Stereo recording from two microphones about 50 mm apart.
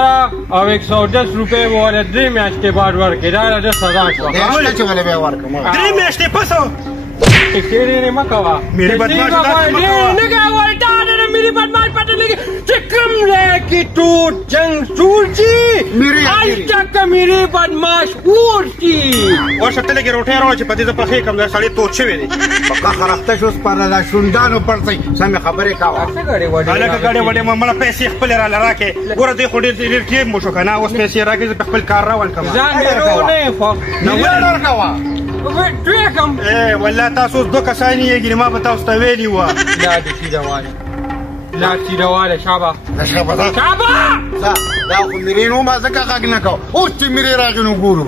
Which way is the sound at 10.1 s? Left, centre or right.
Right.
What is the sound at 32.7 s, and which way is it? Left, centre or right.
Speech, left.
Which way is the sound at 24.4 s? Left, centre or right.
Left.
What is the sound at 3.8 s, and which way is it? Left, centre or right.
Speech, centre.